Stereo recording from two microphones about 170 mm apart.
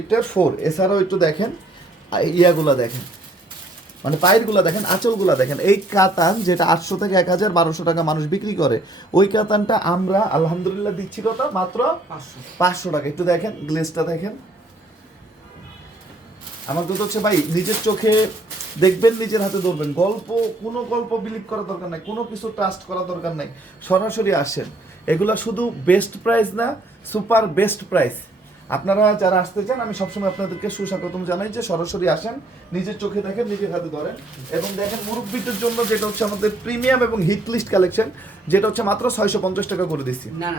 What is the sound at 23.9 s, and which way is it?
Speech, 15° left (ahead or behind).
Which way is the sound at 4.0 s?
25° left (ahead or behind).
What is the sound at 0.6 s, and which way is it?
Speech, 20° left (ahead or behind).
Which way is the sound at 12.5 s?
15° left (ahead or behind).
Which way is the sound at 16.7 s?
20° left (ahead or behind).